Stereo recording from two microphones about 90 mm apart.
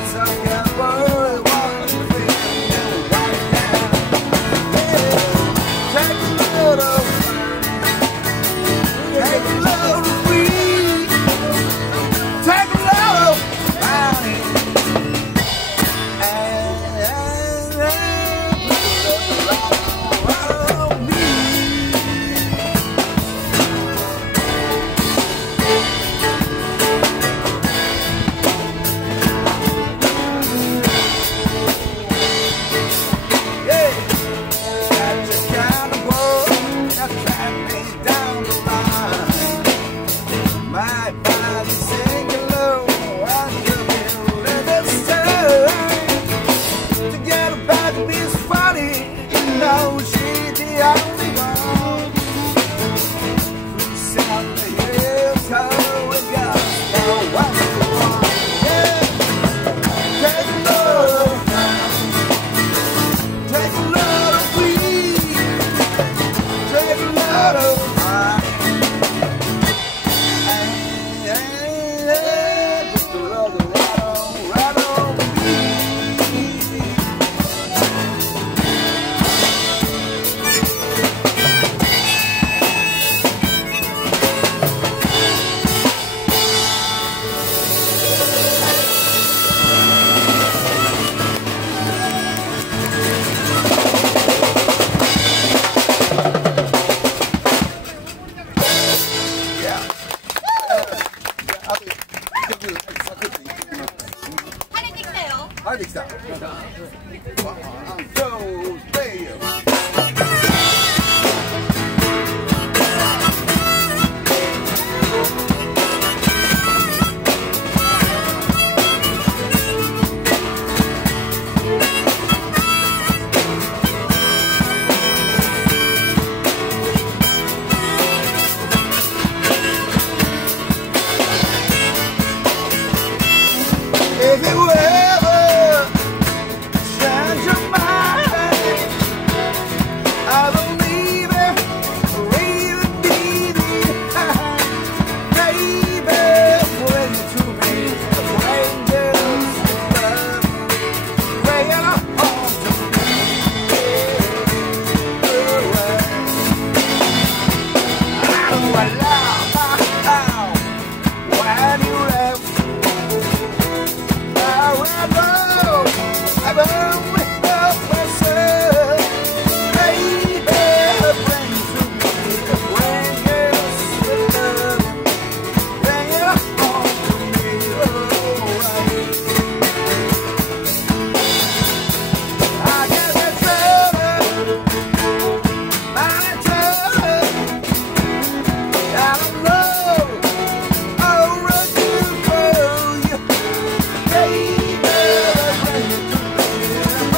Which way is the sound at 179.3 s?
25° left (ahead or behind).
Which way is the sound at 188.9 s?
25° left (ahead or behind).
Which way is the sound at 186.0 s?
25° left (ahead or behind).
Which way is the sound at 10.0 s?
25° left (ahead or behind).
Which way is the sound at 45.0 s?
25° left (ahead or behind).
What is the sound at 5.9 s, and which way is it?
Music, 35° left (ahead or behind).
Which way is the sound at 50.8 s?
25° left (ahead or behind).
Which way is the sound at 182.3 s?
30° left (ahead or behind).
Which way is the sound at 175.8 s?
25° left (ahead or behind).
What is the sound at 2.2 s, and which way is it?
Music, 20° left (ahead or behind).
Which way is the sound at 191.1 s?
30° left (ahead or behind).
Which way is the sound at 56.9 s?
30° left (ahead or behind).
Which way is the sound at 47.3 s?
25° left (ahead or behind).